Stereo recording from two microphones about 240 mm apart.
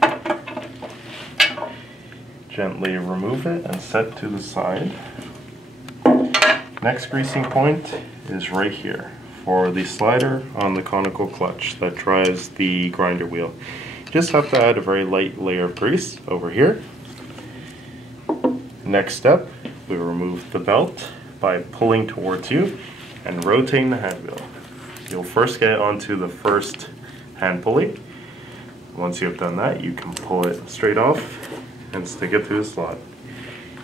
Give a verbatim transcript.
Gently remove it and set to the side. Next greasing point is right here for the slider on the conical clutch that drives the grinder wheel. You just have to add a very light layer of grease over here. Next step, we remove the belt by pulling towards you and rotating the hand wheel. You'll first get onto the first hand pulley. Once you have done that, you can pull it straight off and stick it through the slot.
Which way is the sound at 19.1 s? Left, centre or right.
Right.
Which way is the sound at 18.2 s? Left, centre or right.
Centre.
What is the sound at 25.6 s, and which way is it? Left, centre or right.
Speech, centre.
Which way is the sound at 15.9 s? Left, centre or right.
Right.